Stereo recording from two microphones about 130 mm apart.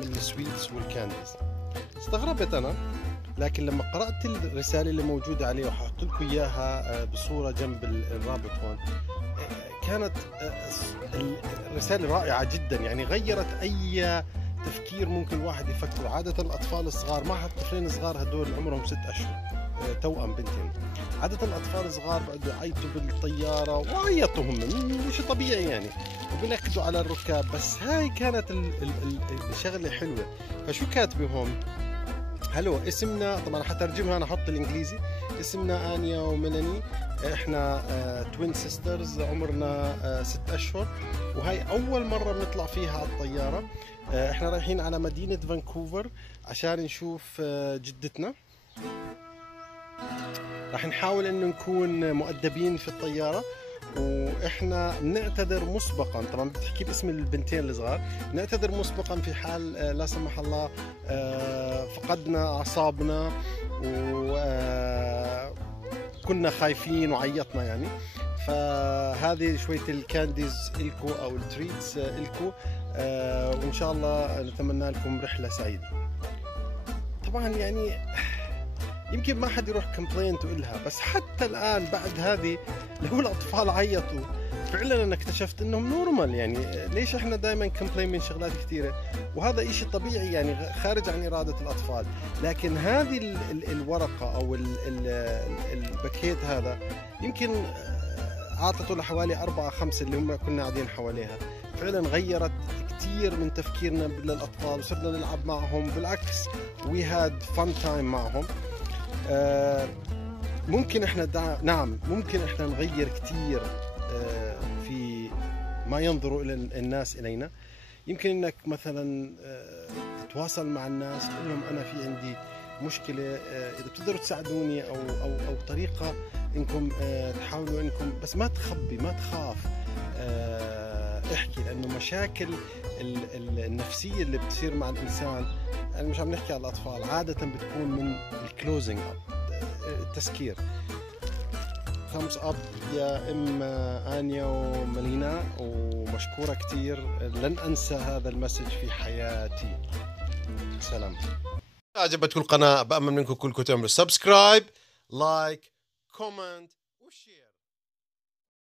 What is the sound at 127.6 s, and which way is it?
Speech, centre (ahead or behind).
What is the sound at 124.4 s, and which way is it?
Speech, centre (ahead or behind).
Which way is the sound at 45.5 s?
20° left (ahead or behind).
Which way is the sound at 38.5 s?
Centre (ahead or behind).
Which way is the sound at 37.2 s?
5° left (ahead or behind).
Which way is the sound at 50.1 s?
Centre (ahead or behind).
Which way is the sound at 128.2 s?
15° left (ahead or behind).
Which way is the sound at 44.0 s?
15° left (ahead or behind).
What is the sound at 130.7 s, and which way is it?
Music, 15° left (ahead or behind).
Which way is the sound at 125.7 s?
15° left (ahead or behind).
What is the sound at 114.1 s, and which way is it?
Music, 15° left (ahead or behind).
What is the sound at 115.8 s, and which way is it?
Speech, 15° left (ahead or behind).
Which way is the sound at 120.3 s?
15° left (ahead or behind).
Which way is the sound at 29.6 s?
5° left (ahead or behind).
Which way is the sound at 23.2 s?
15° left (ahead or behind).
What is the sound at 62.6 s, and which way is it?
Speech, centre (ahead or behind).